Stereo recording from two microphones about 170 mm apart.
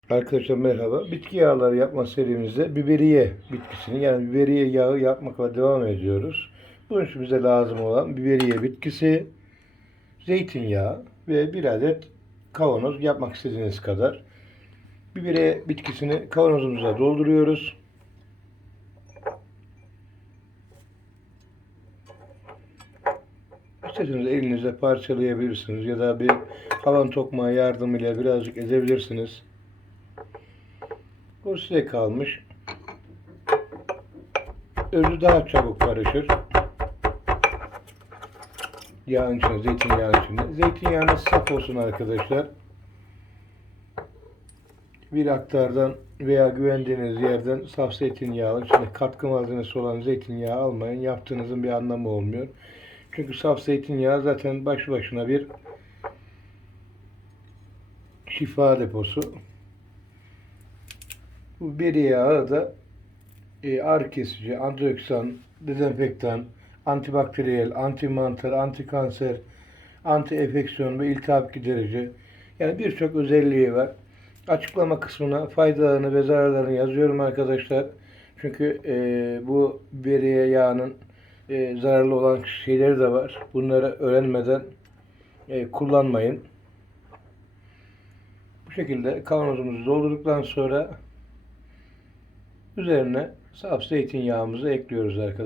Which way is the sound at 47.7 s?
Centre (ahead or behind).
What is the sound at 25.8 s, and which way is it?
Speech, centre (ahead or behind).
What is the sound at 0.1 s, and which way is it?
Speech, centre (ahead or behind).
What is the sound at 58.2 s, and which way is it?
Speech, 5° right (ahead or behind).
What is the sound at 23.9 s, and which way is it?
Speech, centre (ahead or behind).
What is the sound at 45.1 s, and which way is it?
Speech, 10° right (ahead or behind).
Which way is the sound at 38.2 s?
Centre (ahead or behind).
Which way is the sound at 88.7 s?
Centre (ahead or behind).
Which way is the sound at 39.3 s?
Centre (ahead or behind).